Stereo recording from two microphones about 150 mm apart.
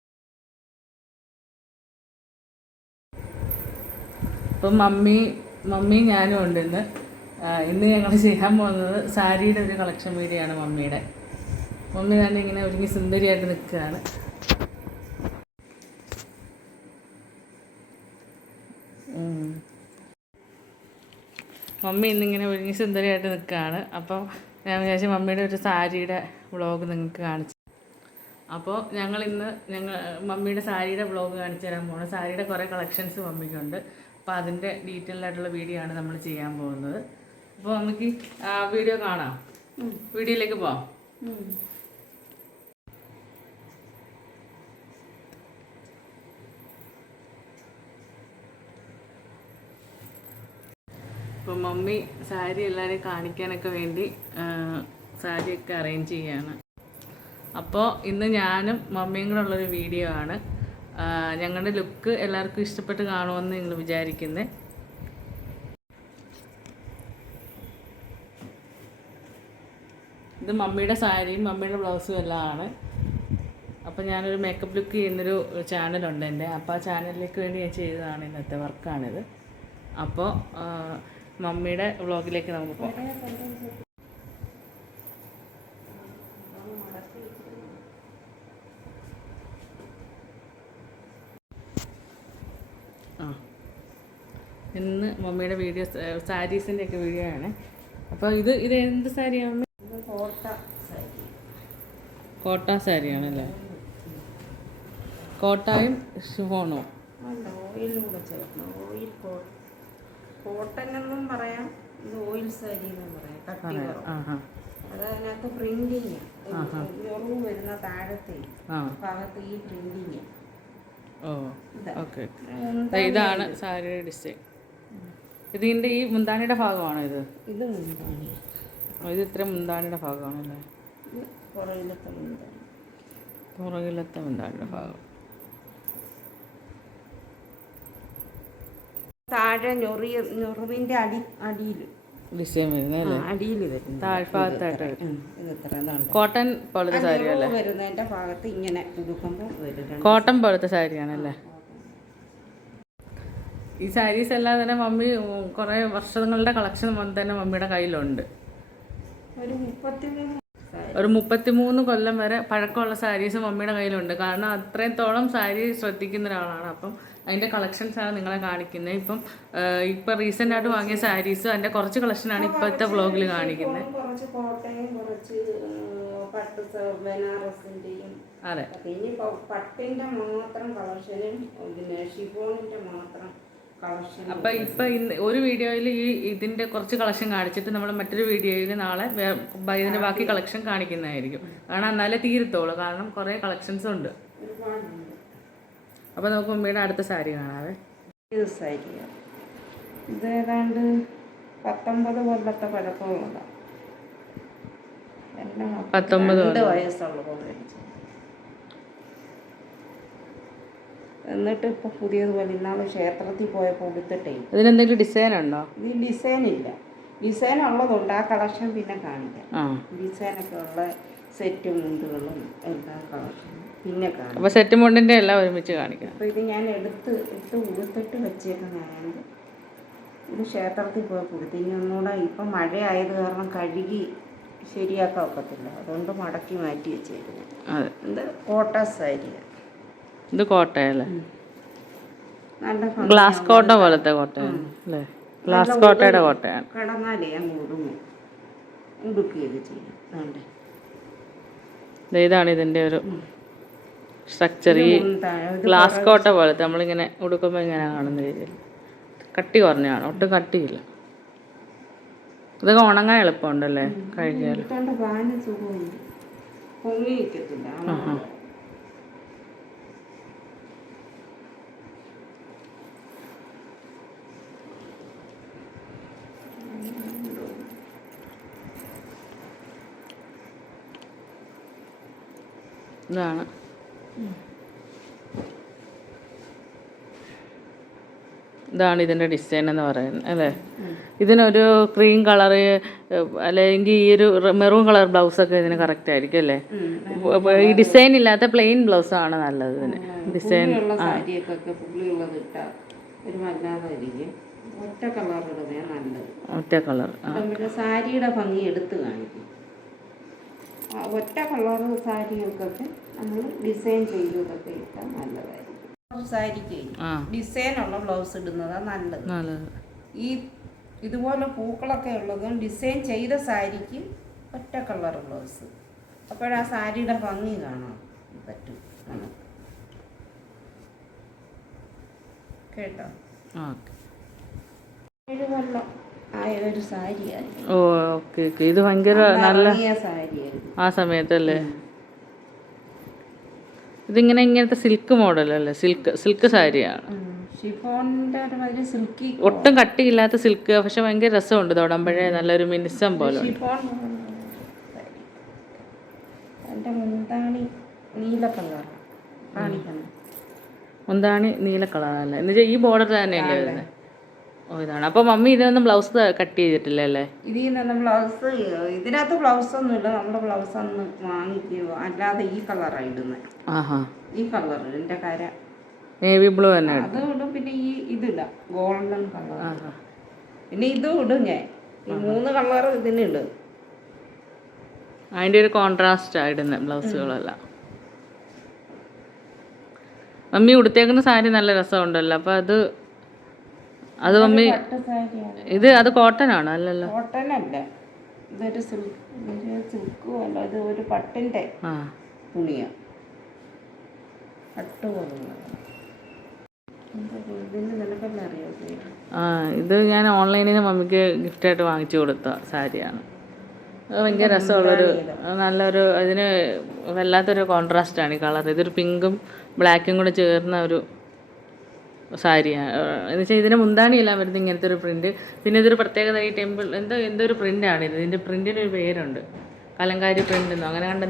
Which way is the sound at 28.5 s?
5° left (ahead or behind).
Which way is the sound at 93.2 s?
30° left (ahead or behind).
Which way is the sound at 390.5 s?
5° right (ahead or behind).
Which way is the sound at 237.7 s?
10° right (ahead or behind).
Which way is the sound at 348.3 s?
20° left (ahead or behind).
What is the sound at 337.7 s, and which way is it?
Speech, 15° right (ahead or behind).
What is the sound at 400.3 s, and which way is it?
A woman's voice, 10° right (ahead or behind).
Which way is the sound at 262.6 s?
25° right (ahead or behind).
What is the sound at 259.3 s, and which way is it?
Speech, 10° right (ahead or behind).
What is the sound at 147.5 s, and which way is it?
A woman's voice, 40° left (ahead or behind).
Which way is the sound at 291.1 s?
20° right (ahead or behind).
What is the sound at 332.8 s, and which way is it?
A woman's voice, centre (ahead or behind).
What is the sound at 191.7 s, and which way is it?
Speech, 15° left (ahead or behind).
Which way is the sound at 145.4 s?
40° left (ahead or behind).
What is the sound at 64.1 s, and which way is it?
A woman's voice, 5° left (ahead or behind).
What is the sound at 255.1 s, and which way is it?
Speech, 15° left (ahead or behind).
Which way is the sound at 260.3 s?
25° right (ahead or behind).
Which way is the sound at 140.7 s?
10° left (ahead or behind).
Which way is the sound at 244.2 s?
25° right (ahead or behind).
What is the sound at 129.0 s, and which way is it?
A woman's voice, 10° right (ahead or behind).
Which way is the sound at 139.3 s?
Centre (ahead or behind).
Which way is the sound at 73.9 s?
25° right (ahead or behind).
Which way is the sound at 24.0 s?
5° right (ahead or behind).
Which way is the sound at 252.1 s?
10° right (ahead or behind).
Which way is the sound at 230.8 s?
10° left (ahead or behind).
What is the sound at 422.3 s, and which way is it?
A woman's voice, 5° right (ahead or behind).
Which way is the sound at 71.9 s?
30° right (ahead or behind).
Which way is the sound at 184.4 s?
10° left (ahead or behind).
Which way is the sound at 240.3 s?
Centre (ahead or behind).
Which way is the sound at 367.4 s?
20° left (ahead or behind).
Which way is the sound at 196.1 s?
20° left (ahead or behind).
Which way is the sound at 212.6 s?
20° left (ahead or behind).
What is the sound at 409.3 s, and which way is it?
A woman's voice, 15° right (ahead or behind).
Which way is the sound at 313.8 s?
Centre (ahead or behind).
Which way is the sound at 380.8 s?
Centre (ahead or behind).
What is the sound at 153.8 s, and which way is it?
A woman's voice, 20° right (ahead or behind).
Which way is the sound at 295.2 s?
15° right (ahead or behind).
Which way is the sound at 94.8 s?
60° left (ahead or behind).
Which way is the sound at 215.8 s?
20° left (ahead or behind).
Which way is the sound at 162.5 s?
Centre (ahead or behind).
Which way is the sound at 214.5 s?
25° right (ahead or behind).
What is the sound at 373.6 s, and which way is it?
A woman's voice, 25° right (ahead or behind).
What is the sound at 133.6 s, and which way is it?
A woman's voice, centre (ahead or behind).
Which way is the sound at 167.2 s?
25° left (ahead or behind).